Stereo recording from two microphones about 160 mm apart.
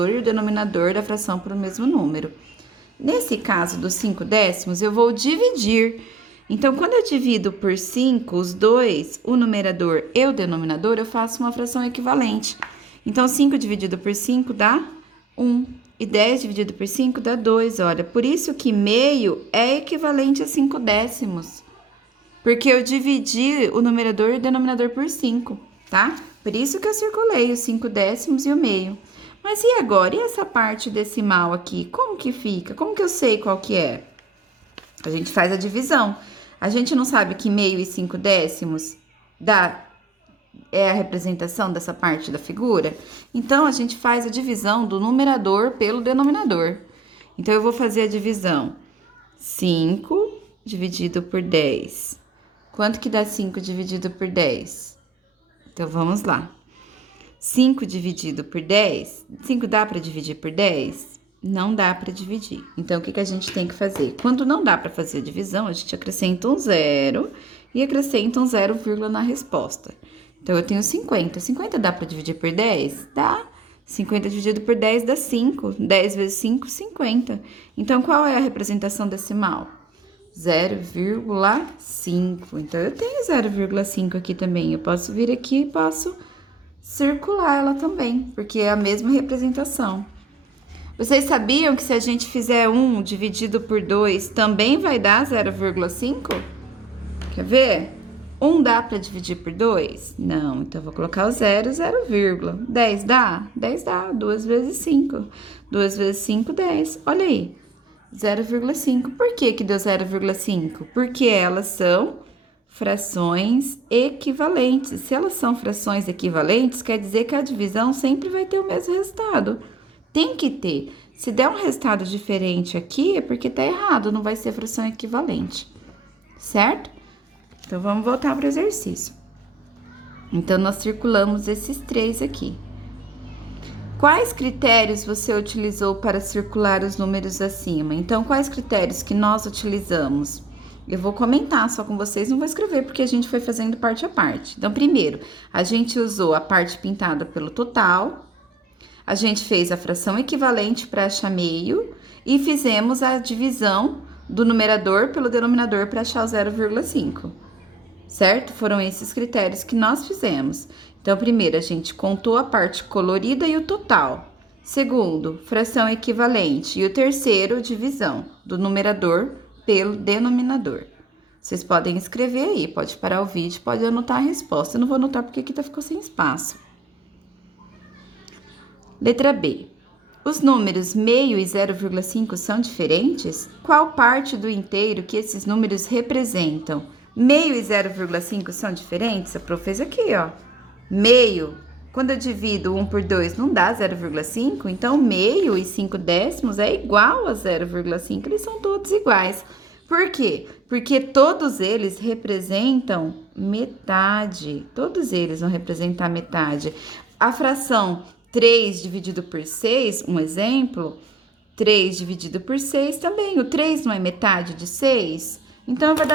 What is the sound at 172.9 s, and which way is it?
A woman's voice, 25° right (ahead or behind).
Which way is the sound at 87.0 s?
25° right (ahead or behind).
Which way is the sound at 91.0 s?
30° right (ahead or behind).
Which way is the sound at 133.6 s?
30° right (ahead or behind).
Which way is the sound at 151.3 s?
25° right (ahead or behind).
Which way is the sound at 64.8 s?
35° right (ahead or behind).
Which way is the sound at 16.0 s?
45° right (ahead or behind).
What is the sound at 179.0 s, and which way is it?
A woman's voice, 30° right (ahead or behind).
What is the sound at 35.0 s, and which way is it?
Speech, 20° right (ahead or behind).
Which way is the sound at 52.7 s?
25° right (ahead or behind).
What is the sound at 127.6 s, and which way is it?
A woman's voice, 15° right (ahead or behind).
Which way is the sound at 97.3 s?
30° right (ahead or behind).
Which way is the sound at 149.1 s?
30° right (ahead or behind).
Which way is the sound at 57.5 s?
40° right (ahead or behind).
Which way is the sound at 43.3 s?
25° right (ahead or behind).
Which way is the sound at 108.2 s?
25° right (ahead or behind).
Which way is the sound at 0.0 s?
30° right (ahead or behind).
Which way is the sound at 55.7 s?
40° right (ahead or behind).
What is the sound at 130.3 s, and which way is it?
A woman's voice, 30° right (ahead or behind).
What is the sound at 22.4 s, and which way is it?
Speech, 35° right (ahead or behind).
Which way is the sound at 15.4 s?
35° right (ahead or behind).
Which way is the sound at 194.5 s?
20° right (ahead or behind).